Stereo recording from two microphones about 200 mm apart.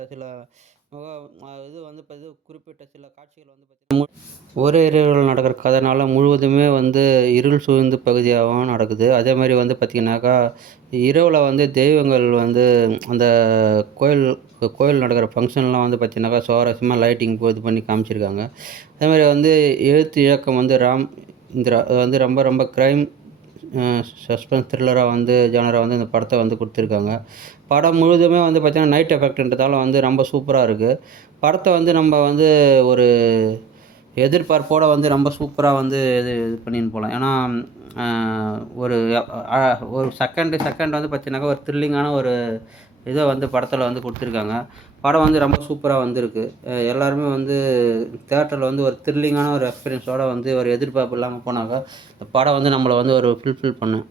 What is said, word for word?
சில இது வந்து இப்போ இது குறிப்பிட்ட சில காட்சிகள் வந்து பார்த்திங்கன்னா ஒரே இரவில் நடக்கிற கதைனால முழுவதுமே வந்து இருள் சூழ்ந்த பகுதியாகவும் நடக்குது. அதே மாதிரி வந்து பார்த்திங்கனாக்கா இரவில் வந்து தெய்வங்கள் வந்து அந்த கோயில் கோயில் நடக்கிற ஃபங்க்ஷன்லாம் வந்து பார்த்திங்கனாக்கா சுவாரஸ்யமாக லைட்டிங் இது பண்ணி காமிச்சிருக்காங்க. அதே மாதிரி வந்து எழுத்து இயக்கம் வந்து ராம் இந்திரா வந்து ரொம்ப ரொம்ப க்ரைம் சஸ்பென்ஸ் த்ரில்லராக வந்து ஜானராக வந்து இந்த படத்தை வந்து கொடுத்துருக்காங்க. படம் முழுதுமே வந்து பார்த்திங்கன்னா நைட் எஃபெக்ட்ன்றதால வந்து ரொம்ப சூப்பராக இருக்குது. படத்தை வந்து நம்ம வந்து ஒரு எதிர்பார்ப்போடு வந்து ரொம்ப சூப்பராக வந்து இது இது பண்ணின்னு போகலாம். ஏன்னா ஒரு ஒரு செகண்டு செகண்ட் வந்து பார்த்திங்கனாக்கா ஒரு த்ரில்லிங்கான ஒரு இதை வந்து படத்தில் வந்து கொடுத்துருக்காங்க. படம் வந்து ரொம்ப சூப்பராக வந்திருக்கு. எல்லாருமே வந்து தேட்டரில் வந்து ஒரு த்ரில்லிங்கான ஒரு எக்ஸ்பீரியன்ஸோடு வந்து ஒரு எதிர்பார்ப்பு இல்லாமல் போனாக்கா இந்த படம் வந்து நம்மளை வந்து ஒரு ஃபுல்ஃபில் பண்ணும்.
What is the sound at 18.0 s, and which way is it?
Speech, 45° right (ahead or behind).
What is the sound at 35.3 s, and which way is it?
Speech, 15° right (ahead or behind).